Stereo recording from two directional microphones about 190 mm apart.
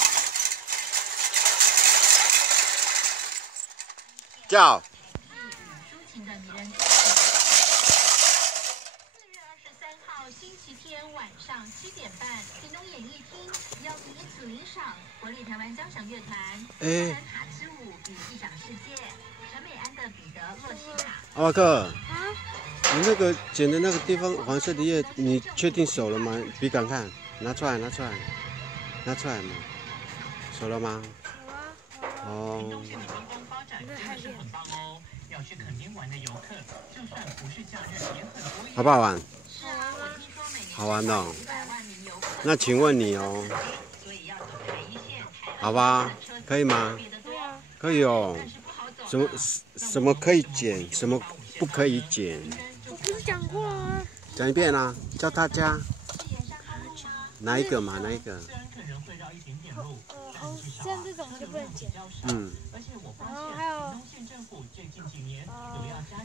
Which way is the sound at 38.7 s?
5° right (ahead or behind).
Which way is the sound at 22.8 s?
10° right (ahead or behind).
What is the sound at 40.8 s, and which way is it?
Speech, 5° right (ahead or behind).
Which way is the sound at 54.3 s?
20° right (ahead or behind).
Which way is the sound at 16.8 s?
5° right (ahead or behind).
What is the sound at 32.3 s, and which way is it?
Speech, centre (ahead or behind).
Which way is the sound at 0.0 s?
45° right (ahead or behind).